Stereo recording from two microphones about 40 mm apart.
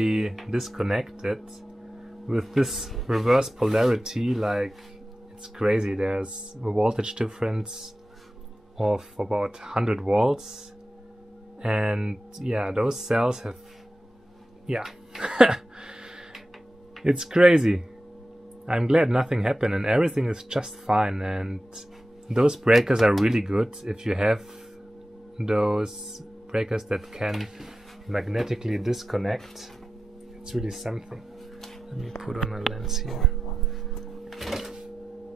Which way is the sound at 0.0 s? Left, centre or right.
Centre.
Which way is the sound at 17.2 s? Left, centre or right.
Centre.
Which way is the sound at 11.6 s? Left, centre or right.
Centre.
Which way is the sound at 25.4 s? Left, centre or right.
Centre.